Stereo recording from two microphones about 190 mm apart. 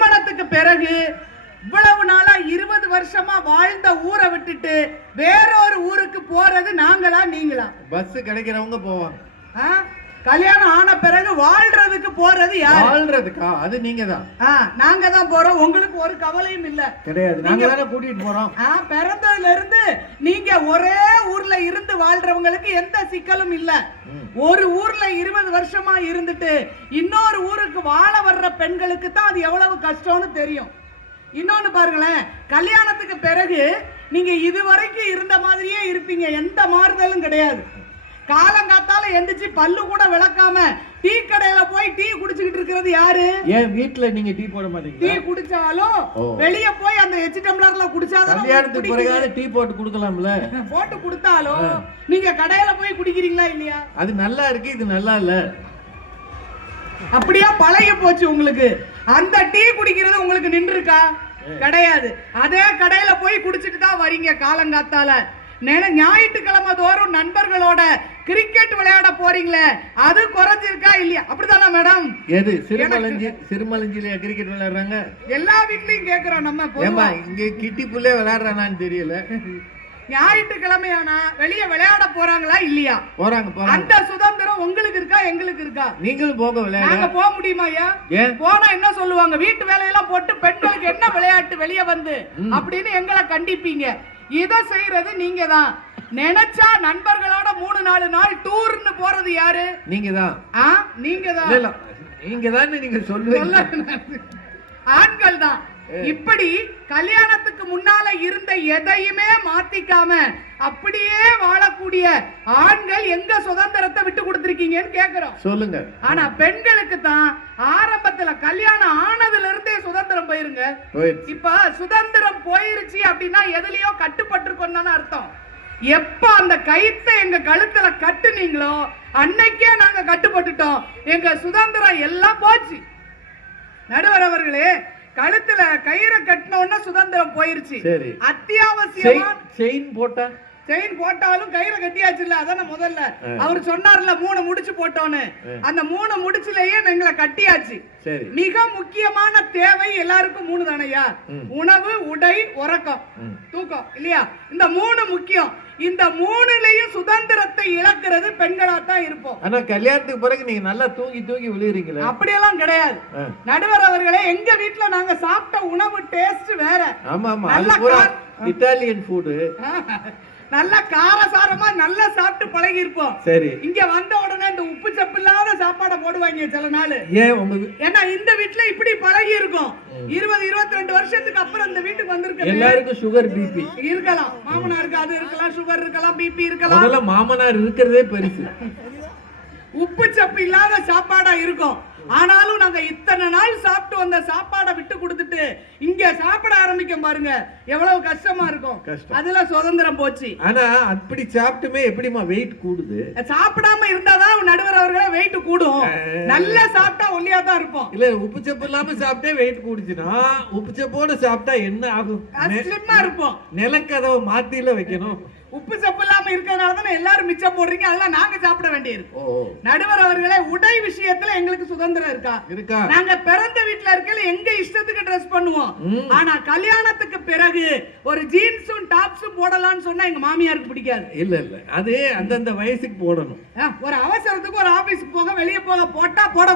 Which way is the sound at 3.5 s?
45° left (ahead or behind).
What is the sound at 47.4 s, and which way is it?
A man's voice, 40° left (ahead or behind).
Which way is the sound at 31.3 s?
45° left (ahead or behind).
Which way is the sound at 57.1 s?
40° left (ahead or behind).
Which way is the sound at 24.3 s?
45° left (ahead or behind).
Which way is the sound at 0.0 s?
45° left (ahead or behind).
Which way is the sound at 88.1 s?
40° left (ahead or behind).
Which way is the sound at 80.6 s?
50° left (ahead or behind).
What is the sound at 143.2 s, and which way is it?
A man's voice, 45° left (ahead or behind).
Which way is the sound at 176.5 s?
45° left (ahead or behind).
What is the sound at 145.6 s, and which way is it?
A man's voice, 45° left (ahead or behind).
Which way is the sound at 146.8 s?
60° left (ahead or behind).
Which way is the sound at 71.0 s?
50° left (ahead or behind).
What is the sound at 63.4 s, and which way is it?
A woman's voice, 45° left (ahead or behind).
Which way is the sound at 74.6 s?
50° left (ahead or behind).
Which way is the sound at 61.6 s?
60° left (ahead or behind).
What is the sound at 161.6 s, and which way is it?
A woman's voice, 30° left (ahead or behind).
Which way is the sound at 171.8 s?
55° left (ahead or behind).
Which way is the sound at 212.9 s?
40° left (ahead or behind).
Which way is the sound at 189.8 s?
40° left (ahead or behind).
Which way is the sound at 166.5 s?
35° left (ahead or behind).